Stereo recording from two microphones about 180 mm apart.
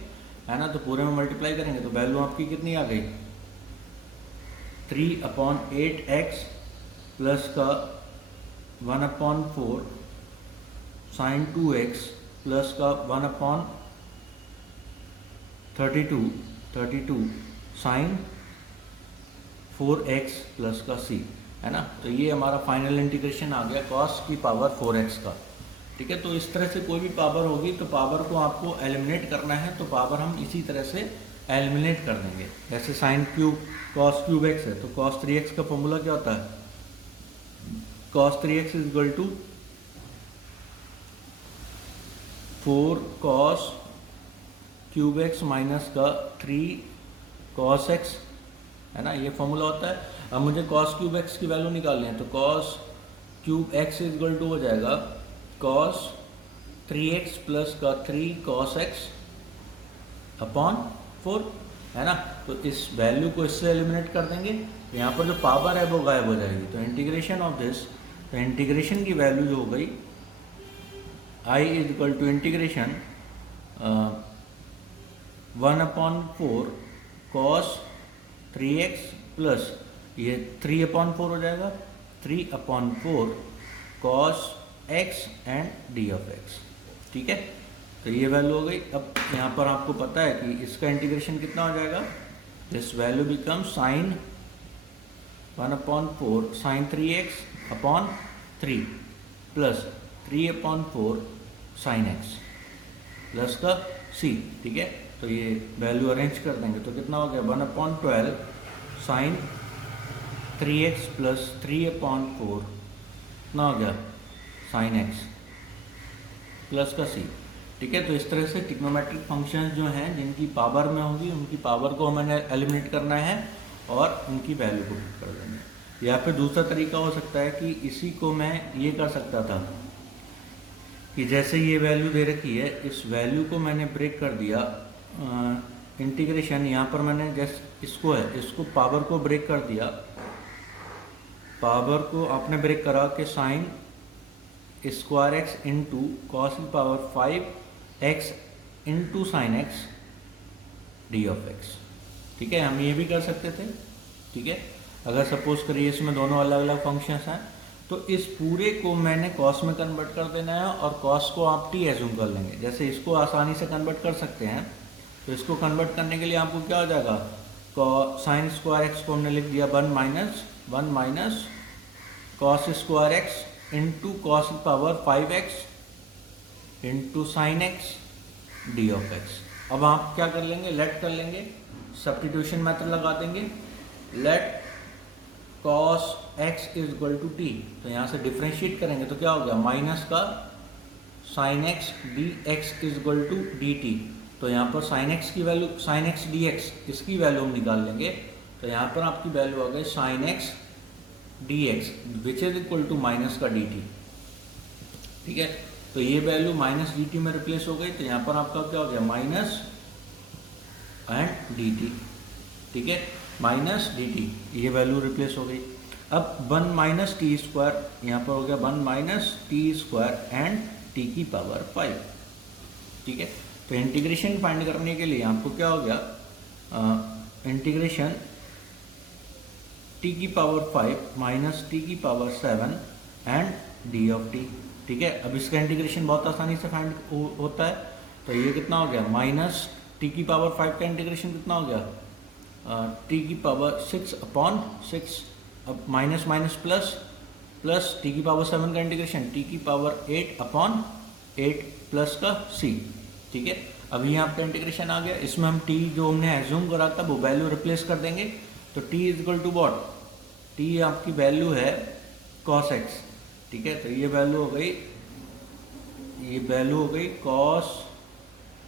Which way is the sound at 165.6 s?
40° right (ahead or behind).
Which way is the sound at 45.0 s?
40° right (ahead or behind).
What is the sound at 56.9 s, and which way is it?
A man's voice, 30° right (ahead or behind).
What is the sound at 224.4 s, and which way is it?
Speech, 40° right (ahead or behind).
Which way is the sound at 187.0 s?
30° right (ahead or behind).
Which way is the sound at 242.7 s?
40° right (ahead or behind).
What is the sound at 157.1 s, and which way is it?
Speech, 35° right (ahead or behind).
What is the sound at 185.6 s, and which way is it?
Speech, 30° right (ahead or behind).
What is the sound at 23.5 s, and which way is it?
Speech, 25° right (ahead or behind).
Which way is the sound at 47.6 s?
40° right (ahead or behind).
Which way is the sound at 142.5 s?
40° right (ahead or behind).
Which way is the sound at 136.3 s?
40° right (ahead or behind).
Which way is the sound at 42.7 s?
40° right (ahead or behind).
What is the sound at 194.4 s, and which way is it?
Speech, 30° right (ahead or behind).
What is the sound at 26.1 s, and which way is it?
Speech, 35° right (ahead or behind).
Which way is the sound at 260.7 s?
40° right (ahead or behind).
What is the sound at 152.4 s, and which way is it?
Speech, 40° right (ahead or behind).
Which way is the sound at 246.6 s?
45° right (ahead or behind).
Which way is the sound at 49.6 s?
25° right (ahead or behind).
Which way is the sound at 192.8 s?
30° right (ahead or behind).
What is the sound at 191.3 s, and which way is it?
Speech, 25° right (ahead or behind).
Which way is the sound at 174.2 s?
40° right (ahead or behind).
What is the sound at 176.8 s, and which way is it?
Speech, 40° right (ahead or behind).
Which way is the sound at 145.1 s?
45° right (ahead or behind).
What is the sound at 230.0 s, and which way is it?
Speech, 45° right (ahead or behind).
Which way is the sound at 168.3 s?
40° right (ahead or behind).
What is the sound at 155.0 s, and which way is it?
A man's voice, 35° right (ahead or behind).